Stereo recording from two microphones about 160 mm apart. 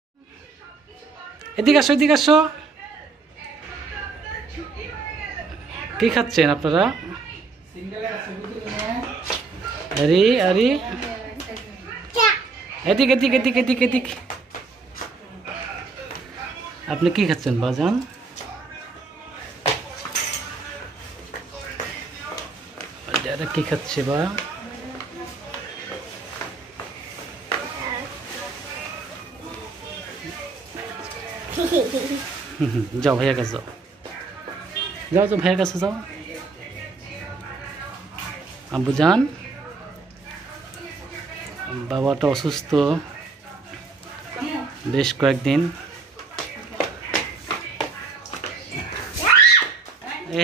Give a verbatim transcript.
এদিকে আসো এদিকে আসো। কি খাচ্ছেন আপনারা? আরে আরে এদিক এদিক এদিক এদিক এদিক। আপনি কি খাচ্ছেন বাজান? কি খাচ্ছে বা? যাও ভাইয়া কাছে যাও, যাও যাও ভাইয়া কাছে যাও। আব্বু যান, বাবাটা অসুস্থ বেশ কয়েকদিন।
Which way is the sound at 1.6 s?
Centre (ahead or behind).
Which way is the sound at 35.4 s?
Centre (ahead or behind).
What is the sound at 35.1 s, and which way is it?
Speech, 15° right (ahead or behind).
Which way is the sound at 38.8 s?
5° left (ahead or behind).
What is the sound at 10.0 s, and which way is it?
Speech, centre (ahead or behind).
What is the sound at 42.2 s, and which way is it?
Speech, centre (ahead or behind).